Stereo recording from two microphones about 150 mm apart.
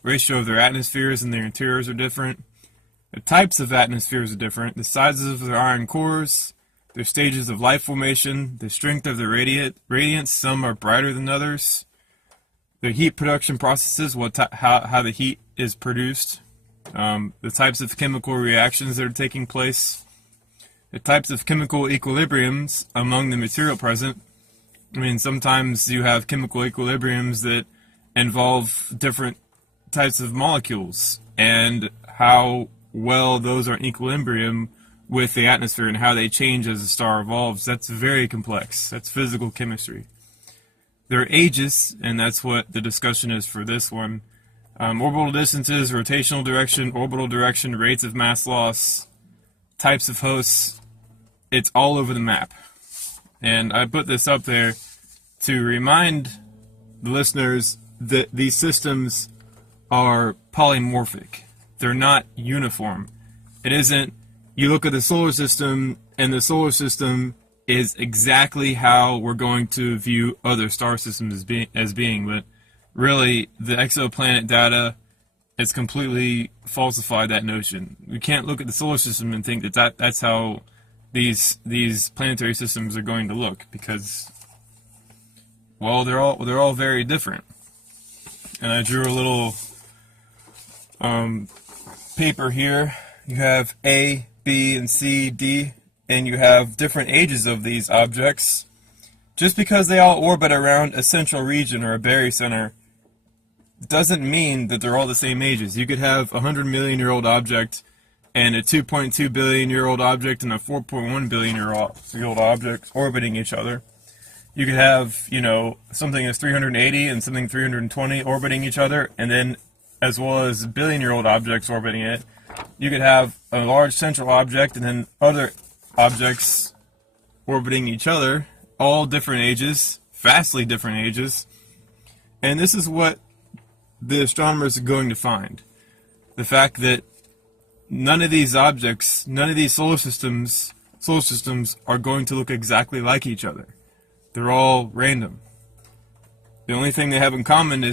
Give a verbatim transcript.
ratio of their atmospheres and their interiors are different. The types of atmospheres are different. The sizes of their iron cores, their stages of life formation, the strength of their radiate, radiance. Some are brighter than others. Their heat production processes, what how, how the heat is produced. Um, the types of chemical reactions that are taking place. The types of chemical equilibriums among the material present. I mean, sometimes you have chemical equilibriums that involve different types of molecules, and how well those are in equilibrium with the atmosphere and how they change as the star evolves. That's very complex. That's physical chemistry. Their ages, and that's what the discussion is for this one. Um, orbital distances, rotational direction, orbital direction, rates of mass loss, types of hosts. It's all over the map. And I put this up there to remind the listeners that these systems are polymorphic. They're not uniform. It isn't, you look at the solar system, and the solar system is exactly how we're going to view other star systems as being, as being. But really, the exoplanet data has completely falsified that notion. We can't look at the solar system and think that, that that's how these these planetary systems are going to look, because, well, they're all they're all very different. And I drew a little um, paper here. You have A, B, and C, D, and you have different ages of these objects. Just because they all orbit around a central region or a barycenter doesn't mean that they're all the same ages. You could have a one hundred million year old object and a two point two billion year old object and a four point one billion year old object orbiting each other. You could have, you know, something that's three hundred eighty and something three hundred twenty orbiting each other, and then as well as billion year old objects orbiting it. You could have a large central object and then other objects orbiting each other, all different ages, vastly different ages. And this is what the astronomers are going to find. The fact that none of these objects, none of these solar systems, solar systems are going to look exactly like each other. They're all random. The only thing they have in common is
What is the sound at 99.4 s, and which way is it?
Speech, 15° left (ahead or behind).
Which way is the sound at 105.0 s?
5° left (ahead or behind).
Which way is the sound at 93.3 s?
10° left (ahead or behind).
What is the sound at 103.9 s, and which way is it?
Speech, 20° left (ahead or behind).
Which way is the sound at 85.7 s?
10° left (ahead or behind).